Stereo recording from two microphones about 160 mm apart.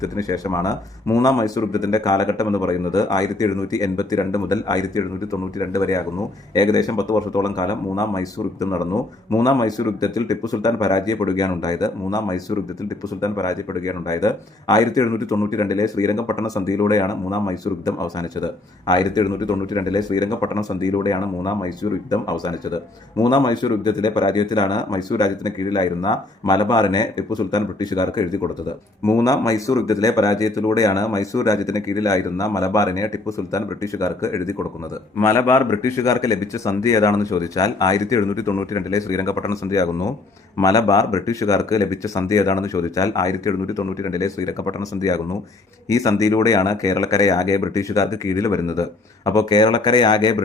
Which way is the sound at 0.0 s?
20° left (ahead or behind).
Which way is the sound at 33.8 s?
20° left (ahead or behind).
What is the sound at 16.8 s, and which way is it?
Speech, 20° left (ahead or behind).